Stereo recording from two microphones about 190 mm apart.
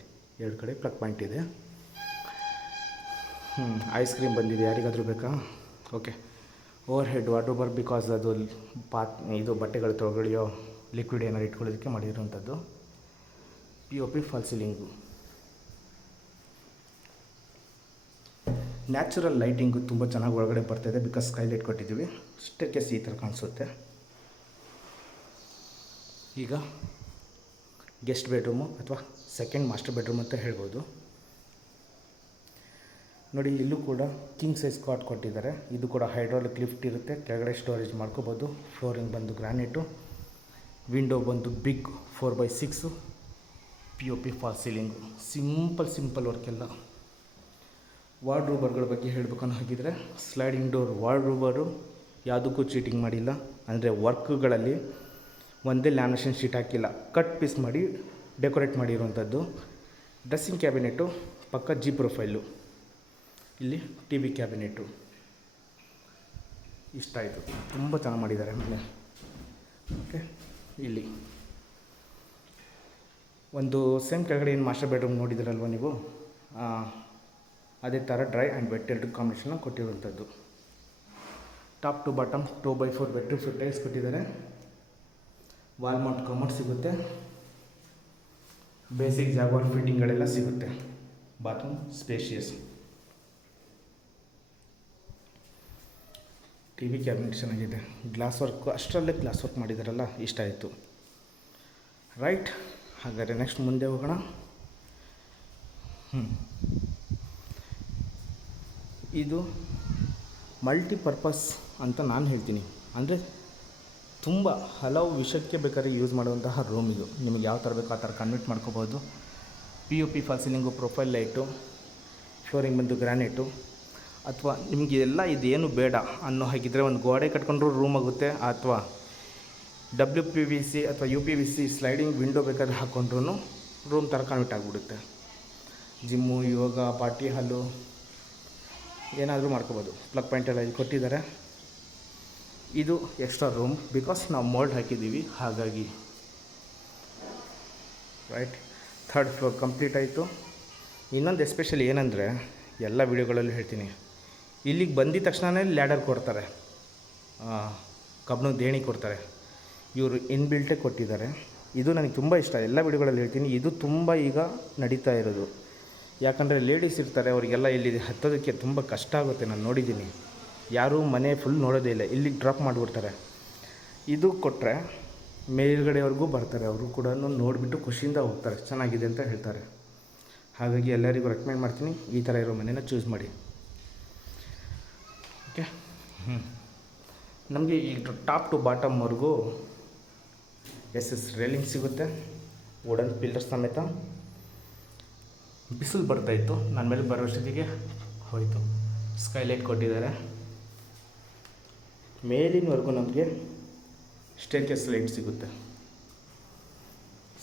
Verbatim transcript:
ಎರಡು ಕಡೆ plug point ಇದೆ. ಹ್ಞೂ ಐಸ್ ಕ್ರೀಮ್ ಬಂದಿದೆ, ಯಾರಿಗಾದರೂ ಬೇಕಾ? ಓಕೆ. ಓವರ್ ಹೆಡ್ ವಾರ್ಡ್ರೋಬರ್, ಬಿಕಾಸ್ ಅದು ಪಾತ್ ಇದು ಬಟ್ಟೆಗಳು ತೊಗೊಳಿಯೋ ಲಿಕ್ವಿಡ್ ಏನಾರು ಇಟ್ಕೊಳ್ಳೋದಕ್ಕೆ ಮಾಡಿರೋಂಥದ್ದು. P O P fall ceiling, natural lighting ತುಂಬ ಚೆನ್ನಾಗಿ ಒಳಗಡೆ ಬರ್ತಾಯಿದೆ, ಬಿಕಾಸ್ ಸ್ಕೈಲೈಟ್ ಕೊಟ್ಟಿದ್ದೀವಿ. ಸ್ಟೇರ್ಕೇಸ್ ಈ ಥರ ಕಾಣಿಸುತ್ತೆ. ಈಗ ಗೆಸ್ಟ್ ಬೆಡ್ರೂಮು ಅಥವಾ ಸೆಕೆಂಡ್ ಮಾಸ್ಟರ್ ಬೆಡ್ರೂಮ್ ಅಂತ ಹೇಳ್ಬೋದು. ನೋಡಿ, ಇಲ್ಲೂ ಕೂಡ ಕಿಂಗ್ ಸೈಜ್ ಕಾಟ್ ಕೊಟ್ಟಿದ್ದಾರೆ. ಇದು ಕೂಡ ಹೈಡ್ರಾಲಿಕ್ ಲಿಫ್ಟ್ ಇರುತ್ತೆ, ಕೆಳಗಡೆ ಸ್ಟೋರೇಜ್ ಮಾಡ್ಕೋಬೋದು. ಫ್ಲೋರಿಂಗ್ ಬಂದು ಗ್ರಾನೈಟು, ವಿಂಡೋ ಬಂದು big four by six, P O P fall ceiling. Simple simple ವರ್ಕೆಲ್ಲ. ವಾರ್ಡ್ರೋಬರ್ಗಳ ಬಗ್ಗೆ ಹೇಳಬೇಕನ್ನೋ ಹಾಗಿದ್ರೆ, ಸ್ಲೈಡಿಂಗ್ ಡೋರ್ ವಾರ್ಡ್ರೋಬರು ಯಾವುದಕ್ಕೂ ಚೀಟಿಂಗ್ ಮಾಡಿಲ್ಲ. ಅಂದರೆ ವರ್ಕ್ಗಳಲ್ಲಿ ಒಂದೇ ಲ್ಯಾಮಿನೇಷನ್ ಶೀಟ್ ಹಾಕಿಲ್ಲ, ಕಟ್ ಪೀಸ್ ಮಾಡಿ ಡೆಕೋರೇಟ್ ಮಾಡಿರುವಂಥದ್ದು. ಡ್ರೆಸ್ಸಿಂಗ್ ಕ್ಯಾಬಿನೆಟ್ಟು ಪಕ್ಕ ಜಿ ಪ್ರೊಫೈಲು. ಇಲ್ಲಿ ಟಿ ವಿ ಕ್ಯಾಬಿನೆಟ್ಟು. ಇಷ್ಟ ಆಯಿತು, ತುಂಬ ಚೆನ್ನಾಗಿ ಮಾಡಿದ್ದಾರೆ ಮನೆ. ಓಕೆ, ಇಲ್ಲಿ ಒಂದು ಸೇಮ್ ಕೆಳಗಡೆ ಏನು ಮಾಸ್ಟರ್ ಬೆಡ್ರೂಮ್ ನೋಡಿದಿರಲ್ವ ನೀವು, ಅದೇ ಥರ ಡ್ರೈ ಆ್ಯಂಡ್ ವೆಟ್ ಎರಡು ಕಾಂಬಿನೇಷನ್ನ ಕೊಟ್ಟಿರುವಂಥದ್ದು. Top two bottom two by four bedrooms tiles ಕೊಟ್ಟಿದ್ದಾರೆ. ವಾಲ್ ಮೌಂಟ್ ಕಮೋಡ್ ಸಿಗುತ್ತೆ. ಬೇಸಿಕ್ ಜಾಗ್ವಾರ್ ಫಿಟ್ಟಿಂಗ್ಗಳೆಲ್ಲ ಸಿಗುತ್ತೆ. Bathroom spacious. T V cabinet ಚೆನ್ನಾಗಿದೆ. ಗ್ಲಾಸ್ ವರ್ಕ್ ಅಷ್ಟರಲ್ಲೇ ಗ್ಲಾಸ್ ವರ್ಕ್ ಮಾಡಿದಾರಲ್ಲ, ಇಷ್ಟ ಆಯಿತು. ರೈಟ್, ಹಾಗಾದರೆ ನೆಕ್ಸ್ಟ್ ಮುಂದೆ ಹೋಗೋಣ. ಹ್ಞೂ ಇದು ಮಲ್ಟಿಪರ್ಪಸ್ ಅಂತ ನಾನು ಹೇಳ್ತೀನಿ. ಅಂದರೆ ತುಂಬ ಹಲವು ವಿಷಯಕ್ಕೆ ಬೇಕಾದ್ರೆ ಯೂಸ್ ಮಾಡುವಂತಹ ರೂಮ್ ಇದು. ನಿಮಗೆ ಯಾವ ಥರ ಬೇಕೋ ಆ ಥರ ಕನ್ವರ್ಟ್ ಮಾಡ್ಕೋಬೋದು. P O P fall ceiling, profile light, flooring ಬಂದು ಗ್ರಾನೈಟು. ಅಥವಾ ನಿಮಗೆ ಎಲ್ಲ ಇದೇನು ಬೇಡ ಅನ್ನೋ ಹಾಗಿದ್ದರೆ ಒಂದು ಗೋಡೆ ಕಟ್ಕೊಂಡ್ರೂ ರೂಮ್ ಆಗುತ್ತೆ. ಅಥವಾ ಡಬ್ಲ್ಯೂ ಪಿ ವಿ ಸಿ ಅಥವಾ U P V C sliding window ಬೇಕಾದ್ರೆ ಹಾಕ್ಕೊಂಡ್ರೂ ರೂಮ್ ಥರ ಕನ್ವರ್ಟ್ ಆಗಿಬಿಡುತ್ತೆ. ಜಿಮ್ಮು, ಯೋಗ, ಪಾರ್ಟಿ ಹಾಲು ಏನಾದರೂ ಮಾಡ್ಕೋಬೋದು. ಪ್ಲಗ್ ಪಾಯಿಂಟ್ ಎಲ್ಲ ಇಲ್ಲಿ ಕೊಟ್ಟಿದ್ದಾರೆ. ಇದು ಎಕ್ಸ್ಟ್ರಾ ರೂಮ್, ಬಿಕಾಸ್ ನಾವು ಮೋಲ್ಡ್ ಹಾಕಿದ್ದೀವಿ ಹಾಗಾಗಿ. ರೈಟ್, ಥರ್ಡ್ ಫ್ಲೋರ್ ಕಂಪ್ಲೀಟ್ ಆಯಿತು. ಇನ್ನೊಂದು ಎಸ್ಪೆಷಲಿ ಏನಂದರೆ, ಎಲ್ಲ ವಿಡಿಯೋಗಳಲ್ಲೂ ಹೇಳ್ತೀನಿ, ಇಲ್ಲಿಗೆ ಬಂದಿದ ತಕ್ಷಣವೇ ಲ್ಯಾಡರ್ ಕೊಡ್ತಾರೆ, ಕಬ್ಬಿಣದ ದೇಣಿ ಕೊಡ್ತಾರೆ. ಇವರು ಇನ್ಬಿಲ್ಟೇ ಕೊಟ್ಟಿದ್ದಾರೆ. ಇದು ನನಗೆ ತುಂಬ ಇಷ್ಟ. ಎಲ್ಲ ವಿಡಿಯೋಗಳಲ್ಲಿ ಹೇಳ್ತೀನಿ, ಇದು ತುಂಬ ಈಗ ನಡೀತಾ ಇರೋದು. ಯಾಕಂದರೆ ಲೇಡೀಸ್ ಇರ್ತಾರೆ, ಅವರಿಗೆಲ್ಲ ಇಲ್ಲಿ ಹತ್ತೋದಕ್ಕೆ ತುಂಬ ಕಷ್ಟ ಆಗುತ್ತೆ. ನಾನು ನೋಡಿದ್ದೀನಿ, ಯಾರೂ ಮನೆ ಫುಲ್ ನೋಡೋದೇ ಇಲ್ಲ, ಇಲ್ಲಿಗೆ ಡ್ರಾಪ್ ಮಾಡಿಬಿಡ್ತಾರೆ. ಇದು ಕೊಟ್ಟರೆ ಮೇಲ್ಗಡೆವರೆಗೂ ಬರ್ತಾರೆ, ಅವರು ಕೂಡ ನೋಡಿಬಿಟ್ಟು ಖುಷಿಯಿಂದ ಹೋಗ್ತಾರೆ, ಚೆನ್ನಾಗಿದೆ ಅಂತ ಹೇಳ್ತಾರೆ. ಹಾಗಾಗಿ ಎಲ್ಲರಿಗೂ ರೆಕಮೆಂಡ್ ಮಾಡ್ತೀನಿ, ಈ ಥರ ಇರೋ ಮನೇನ ಚೂಸ್ ಮಾಡಿ. ಓಕೆ. ಹ್ಞೂ ನಮಗೆ ಈ top two ಬಾಟಮ್ವರೆಗೂ S S reeling ಸಿಗುತ್ತೆ, ವುಡನ್ ಪಿಲ್ಲರ್ ಸಮೇತ. ಬಿಸಿಲು ಬರ್ತಾಯಿತ್ತು, ನನ್ನ ಮೇಲೆ ಬರೋಷ್ಟೊತ್ತಿಗೆ ಹೋಯಿತು. ಸ್ಕೈಲೈಟ್ ಕೊಟ್ಟಿದ್ದಾರೆ. ಮೇಲಿನವರೆಗೂ ನಮಗೆ ಸ್ಟೇರ್ಕೇಸ್ ಲೈಟ್ ಸಿಗುತ್ತೆ.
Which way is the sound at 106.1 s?
Centre (ahead or behind).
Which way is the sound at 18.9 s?
Centre (ahead or behind).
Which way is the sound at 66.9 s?
10° left (ahead or behind).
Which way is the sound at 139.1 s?
10° right (ahead or behind).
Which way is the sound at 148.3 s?
Centre (ahead or behind).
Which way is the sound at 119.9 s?
5° right (ahead or behind).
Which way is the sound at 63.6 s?
Centre (ahead or behind).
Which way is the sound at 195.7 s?
10° right (ahead or behind).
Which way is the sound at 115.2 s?
25° left (ahead or behind).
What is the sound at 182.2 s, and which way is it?
Speech, centre (ahead or behind).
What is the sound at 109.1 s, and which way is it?
Speech, 10° left (ahead or behind).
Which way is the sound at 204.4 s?
5° right (ahead or behind).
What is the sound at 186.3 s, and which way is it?
A man's voice, 10° right (ahead or behind).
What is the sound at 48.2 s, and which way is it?
A man's voice, 10° right (ahead or behind).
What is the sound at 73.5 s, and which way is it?
Speech, centre (ahead or behind).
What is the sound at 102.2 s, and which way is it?
Speech, 5° left (ahead or behind).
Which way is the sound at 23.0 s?
Centre (ahead or behind).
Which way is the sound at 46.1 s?
Centre (ahead or behind).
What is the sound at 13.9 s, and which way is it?
Speech, 10° left (ahead or behind).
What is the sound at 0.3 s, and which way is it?
Speech, 5° right (ahead or behind).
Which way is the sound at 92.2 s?
Centre (ahead or behind).